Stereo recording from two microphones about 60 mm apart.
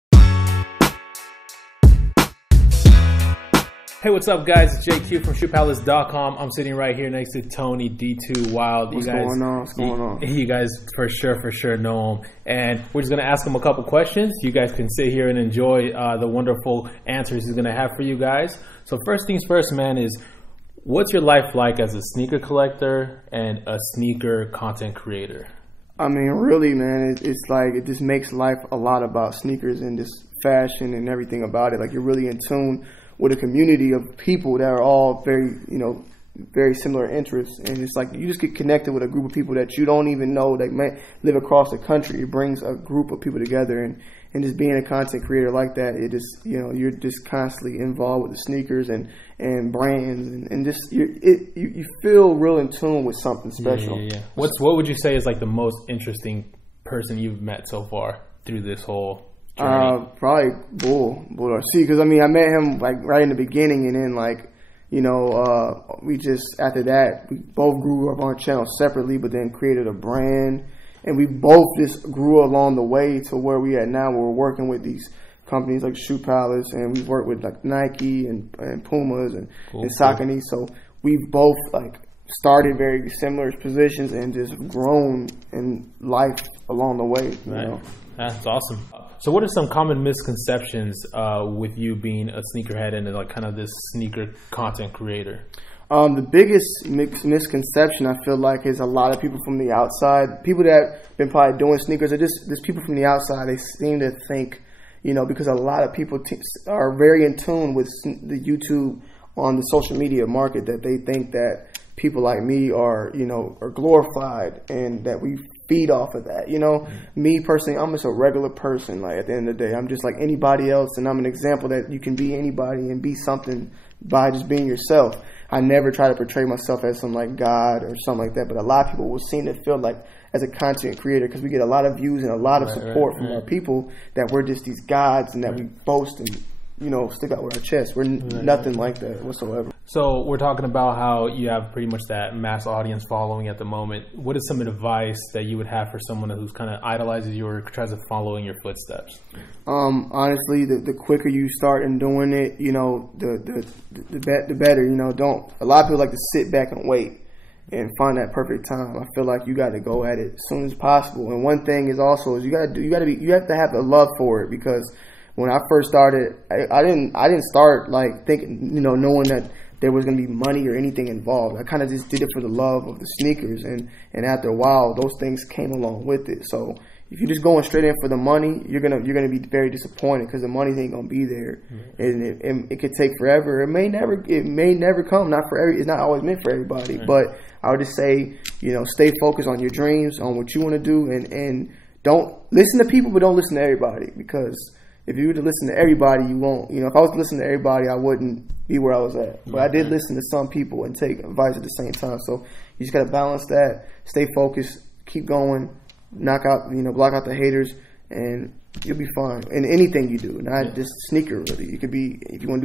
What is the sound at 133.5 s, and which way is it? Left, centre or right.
Speech, right.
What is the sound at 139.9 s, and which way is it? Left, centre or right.
A man's voice, left.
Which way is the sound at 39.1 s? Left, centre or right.
Right.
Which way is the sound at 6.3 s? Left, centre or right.
Left.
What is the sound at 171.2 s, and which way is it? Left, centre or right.
A man's voice, right.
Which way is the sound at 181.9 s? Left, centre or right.
Right.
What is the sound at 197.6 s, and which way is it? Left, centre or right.
Speech, right.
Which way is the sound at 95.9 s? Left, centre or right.
Right.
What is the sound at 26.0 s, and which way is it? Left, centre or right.
A man's voice, right.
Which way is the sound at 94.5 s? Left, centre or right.
Left.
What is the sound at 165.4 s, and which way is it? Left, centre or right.
A man's voice, right.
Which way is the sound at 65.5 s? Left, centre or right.
Right.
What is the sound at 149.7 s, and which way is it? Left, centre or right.
A man's voice, right.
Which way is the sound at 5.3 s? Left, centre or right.
Left.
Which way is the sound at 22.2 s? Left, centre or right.
Left.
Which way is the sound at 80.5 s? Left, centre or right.
Right.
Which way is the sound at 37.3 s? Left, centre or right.
Right.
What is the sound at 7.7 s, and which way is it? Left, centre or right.
A man's voice, left.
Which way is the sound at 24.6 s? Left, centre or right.
Left.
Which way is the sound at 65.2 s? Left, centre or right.
Right.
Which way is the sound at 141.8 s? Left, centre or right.
Left.